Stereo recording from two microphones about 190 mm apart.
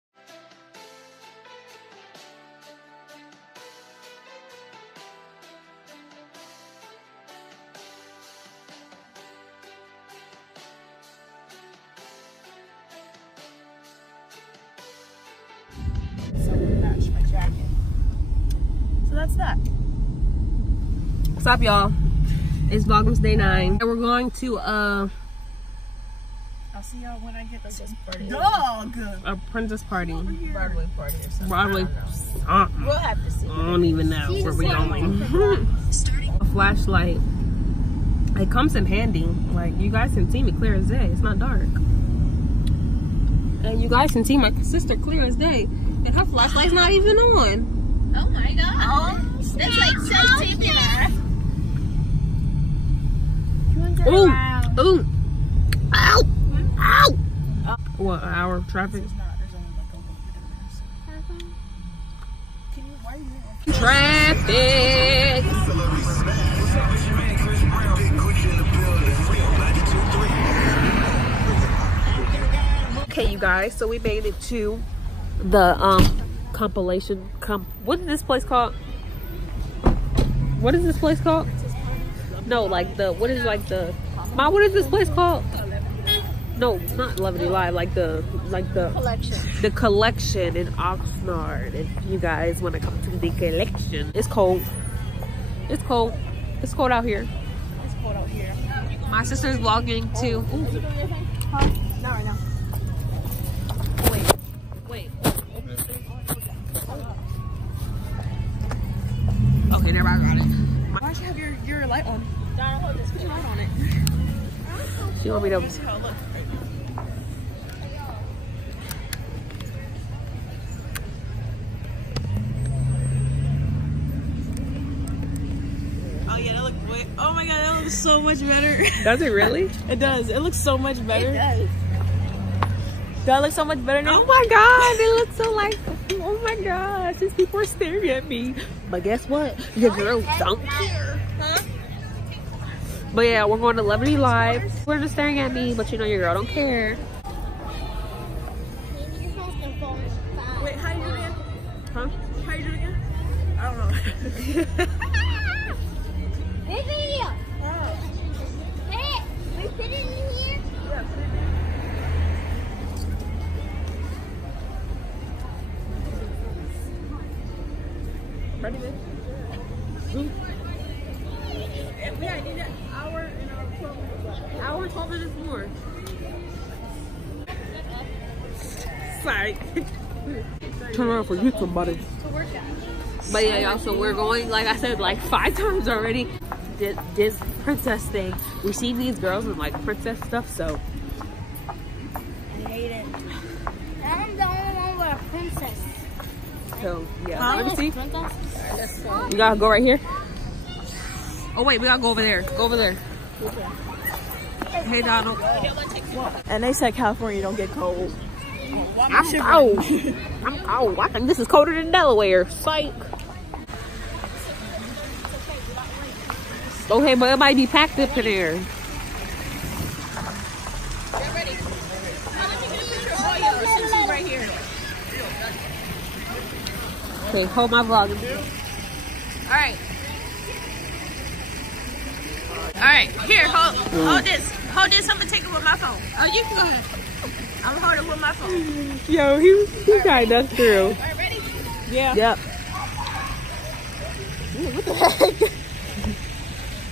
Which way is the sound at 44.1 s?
45° left (ahead or behind).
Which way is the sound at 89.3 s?
15° right (ahead or behind).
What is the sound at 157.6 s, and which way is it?
Music, 50° right (ahead or behind).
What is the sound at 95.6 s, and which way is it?
Speech, 5° left (ahead or behind).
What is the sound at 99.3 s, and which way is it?
Speech, 5° left (ahead or behind).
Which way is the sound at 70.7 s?
55° left (ahead or behind).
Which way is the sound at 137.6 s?
5° left (ahead or behind).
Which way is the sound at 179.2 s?
Centre (ahead or behind).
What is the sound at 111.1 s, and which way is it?
Vehicle, 55° left (ahead or behind).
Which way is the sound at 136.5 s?
5° left (ahead or behind).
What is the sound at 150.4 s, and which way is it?
Music, 25° right (ahead or behind).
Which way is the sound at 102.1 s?
20° right (ahead or behind).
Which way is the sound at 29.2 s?
Centre (ahead or behind).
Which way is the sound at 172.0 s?
10° left (ahead or behind).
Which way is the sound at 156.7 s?
10° right (ahead or behind).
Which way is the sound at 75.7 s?
5° left (ahead or behind).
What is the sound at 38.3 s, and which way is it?
Speech, 5° right (ahead or behind).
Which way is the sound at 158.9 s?
5° left (ahead or behind).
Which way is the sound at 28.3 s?
15° right (ahead or behind).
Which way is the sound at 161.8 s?
55° left (ahead or behind).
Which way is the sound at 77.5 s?
5° left (ahead or behind).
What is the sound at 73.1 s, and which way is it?
Speech, centre (ahead or behind).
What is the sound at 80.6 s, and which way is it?
Speech, 5° right (ahead or behind).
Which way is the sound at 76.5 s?
30° left (ahead or behind).